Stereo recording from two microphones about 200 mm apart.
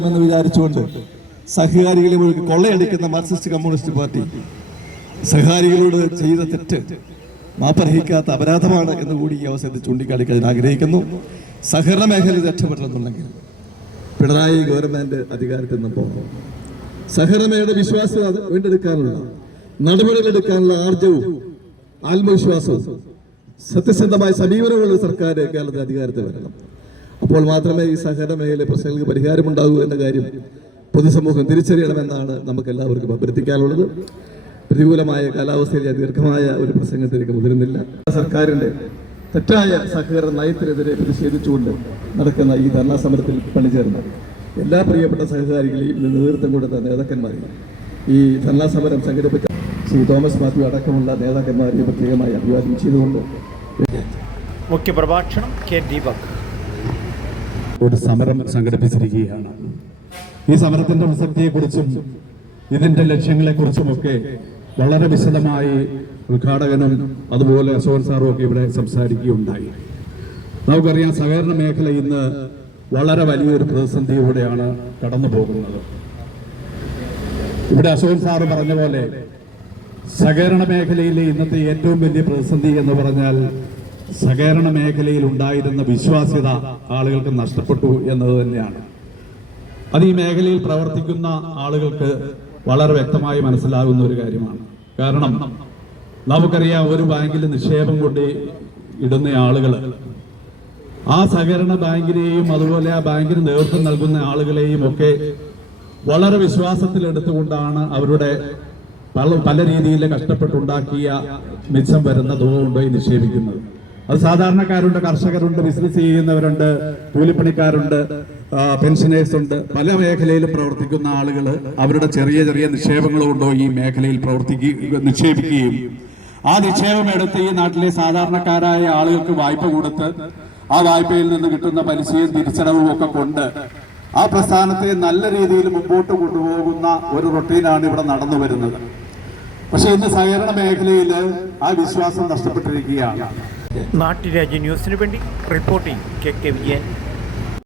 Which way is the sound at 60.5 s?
40° right (ahead or behind).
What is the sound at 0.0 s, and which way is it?
A man's voice, 30° right (ahead or behind).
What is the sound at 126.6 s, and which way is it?
A man's voice, 35° right (ahead or behind).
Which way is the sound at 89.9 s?
35° right (ahead or behind).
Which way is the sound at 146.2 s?
40° right (ahead or behind).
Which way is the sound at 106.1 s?
30° right (ahead or behind).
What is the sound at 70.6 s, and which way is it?
A man's voice, 50° right (ahead or behind).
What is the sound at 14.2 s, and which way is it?
A man's voice, 55° right (ahead or behind).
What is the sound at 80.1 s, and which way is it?
A man's voice, 45° right (ahead or behind).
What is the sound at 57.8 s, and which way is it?
A man's voice, 50° right (ahead or behind).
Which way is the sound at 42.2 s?
35° right (ahead or behind).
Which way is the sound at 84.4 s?
40° right (ahead or behind).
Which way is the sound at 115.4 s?
40° right (ahead or behind).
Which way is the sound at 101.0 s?
30° right (ahead or behind).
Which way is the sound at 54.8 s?
25° right (ahead or behind).